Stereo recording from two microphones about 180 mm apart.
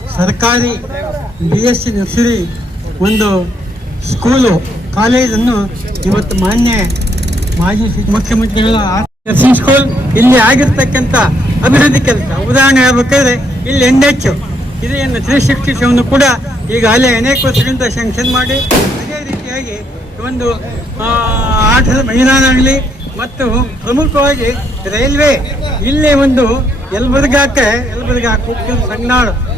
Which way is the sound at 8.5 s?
25° left (ahead or behind).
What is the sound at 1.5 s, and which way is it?
Speech, 30° right (ahead or behind).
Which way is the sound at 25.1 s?
5° right (ahead or behind).